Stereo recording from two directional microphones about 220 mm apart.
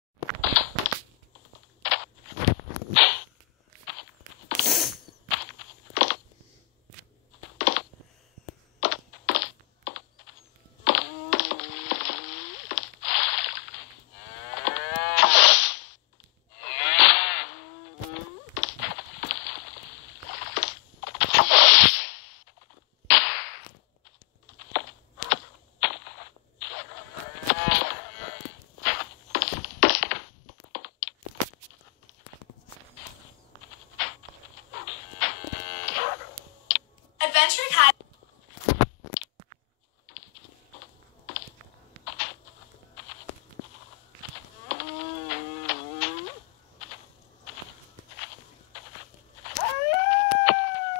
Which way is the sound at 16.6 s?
55° left (ahead or behind).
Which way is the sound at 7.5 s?
55° left (ahead or behind).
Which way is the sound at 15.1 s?
55° left (ahead or behind).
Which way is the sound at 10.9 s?
55° left (ahead or behind).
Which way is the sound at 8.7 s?
55° left (ahead or behind).